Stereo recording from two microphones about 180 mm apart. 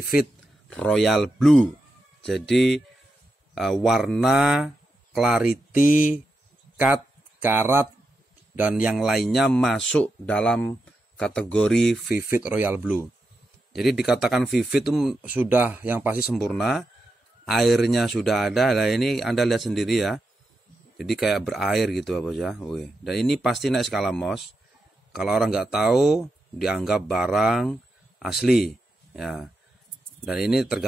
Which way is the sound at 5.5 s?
45° left (ahead or behind).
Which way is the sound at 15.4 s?
10° right (ahead or behind).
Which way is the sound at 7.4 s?
10° right (ahead or behind).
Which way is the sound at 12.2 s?
10° right (ahead or behind).